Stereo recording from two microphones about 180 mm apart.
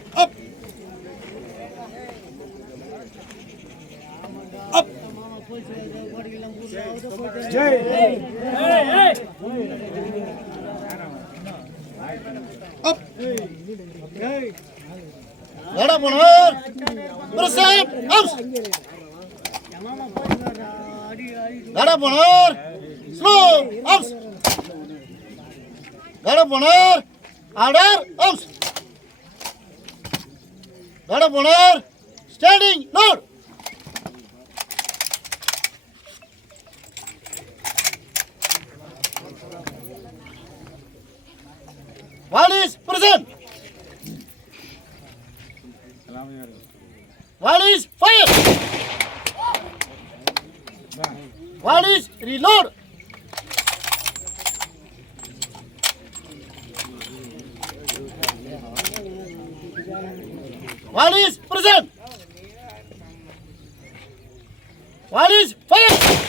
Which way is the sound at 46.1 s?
30° left (ahead or behind).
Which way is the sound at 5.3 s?
50° left (ahead or behind).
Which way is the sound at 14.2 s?
45° left (ahead or behind).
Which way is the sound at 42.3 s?
5° left (ahead or behind).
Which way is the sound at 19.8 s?
50° left (ahead or behind).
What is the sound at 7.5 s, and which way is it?
A man's voice, 35° left (ahead or behind).